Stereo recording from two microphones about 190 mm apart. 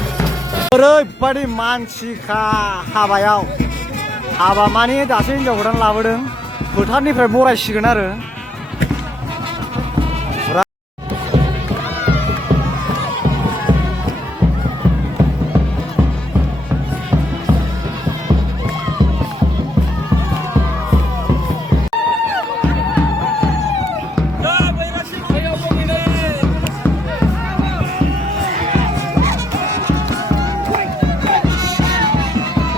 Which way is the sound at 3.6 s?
40° left (ahead or behind).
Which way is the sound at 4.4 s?
Centre (ahead or behind).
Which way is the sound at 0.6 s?
Centre (ahead or behind).